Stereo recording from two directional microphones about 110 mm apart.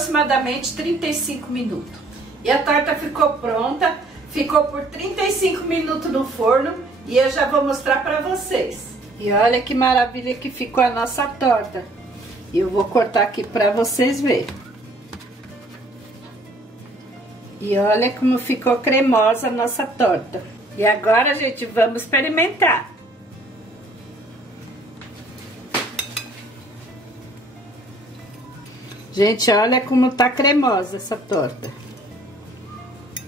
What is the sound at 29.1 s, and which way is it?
Speech, 35° left (ahead or behind).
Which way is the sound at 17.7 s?
20° left (ahead or behind).